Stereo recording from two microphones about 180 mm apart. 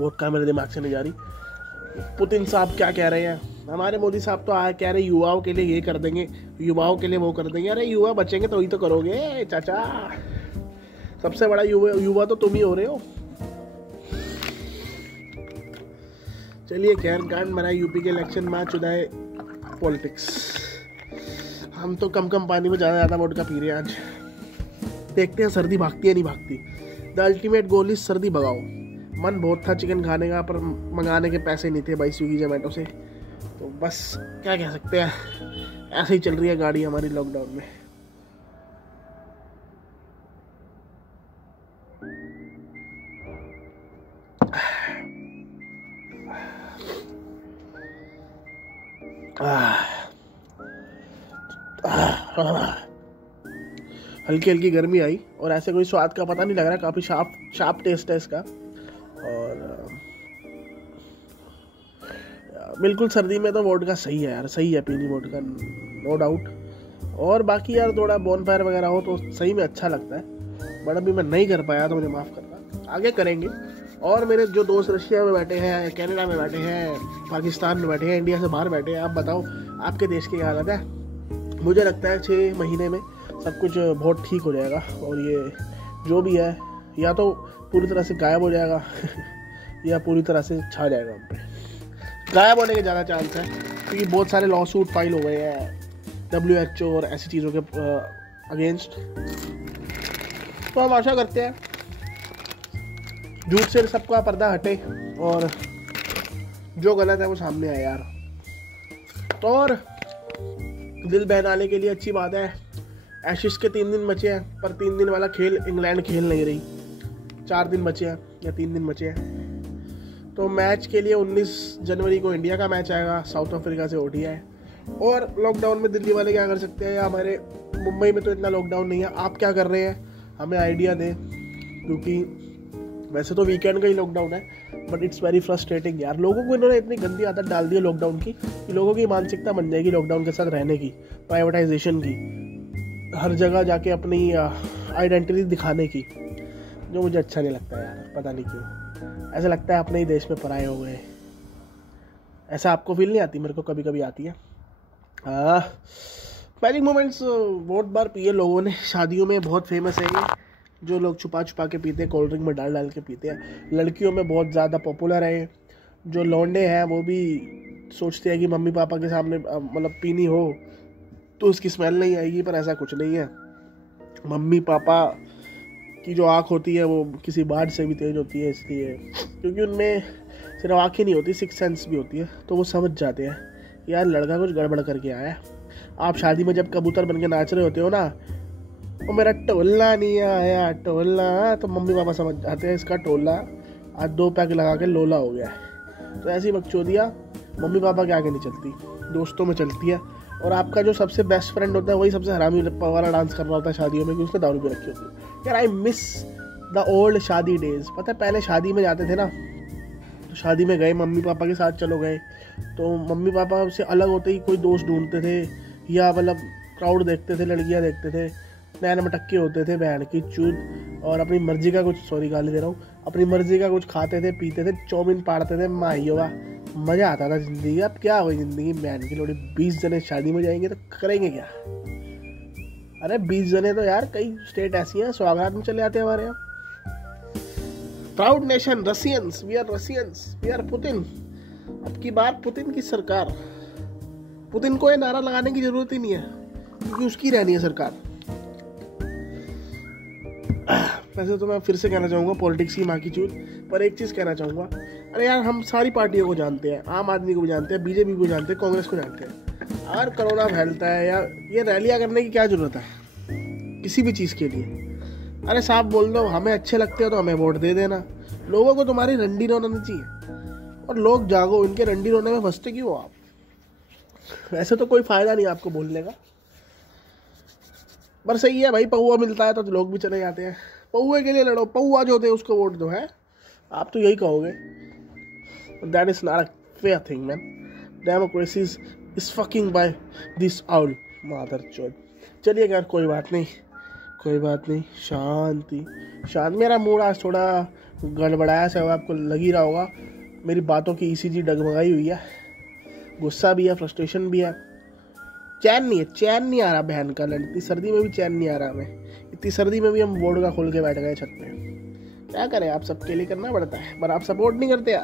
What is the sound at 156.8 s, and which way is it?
A man's voice, 25° right (ahead or behind).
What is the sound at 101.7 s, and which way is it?
Music, 55° right (ahead or behind).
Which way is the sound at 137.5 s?
20° right (ahead or behind).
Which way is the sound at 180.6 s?
50° right (ahead or behind).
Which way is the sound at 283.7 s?
45° right (ahead or behind).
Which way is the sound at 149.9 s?
20° right (ahead or behind).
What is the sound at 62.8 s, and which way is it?
Speech, 55° right (ahead or behind).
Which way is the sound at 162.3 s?
45° right (ahead or behind).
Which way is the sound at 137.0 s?
Centre (ahead or behind).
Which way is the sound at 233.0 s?
50° right (ahead or behind).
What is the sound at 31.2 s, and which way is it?
Speech, 65° right (ahead or behind).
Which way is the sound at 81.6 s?
70° right (ahead or behind).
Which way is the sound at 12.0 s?
25° right (ahead or behind).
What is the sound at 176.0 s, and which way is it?
A man's voice, 55° right (ahead or behind).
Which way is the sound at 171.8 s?
55° right (ahead or behind).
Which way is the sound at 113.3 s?
70° right (ahead or behind).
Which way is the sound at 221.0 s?
45° right (ahead or behind).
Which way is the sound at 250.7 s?
55° right (ahead or behind).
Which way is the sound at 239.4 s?
60° right (ahead or behind).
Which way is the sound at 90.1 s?
50° right (ahead or behind).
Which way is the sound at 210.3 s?
50° right (ahead or behind).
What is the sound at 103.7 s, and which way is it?
Speech, 20° right (ahead or behind).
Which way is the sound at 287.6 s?
55° right (ahead or behind).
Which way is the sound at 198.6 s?
Centre (ahead or behind).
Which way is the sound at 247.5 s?
55° right (ahead or behind).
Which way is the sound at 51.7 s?
55° right (ahead or behind).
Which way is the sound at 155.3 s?
55° right (ahead or behind).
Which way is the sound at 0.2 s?
60° right (ahead or behind).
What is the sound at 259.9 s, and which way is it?
Speech, 60° right (ahead or behind).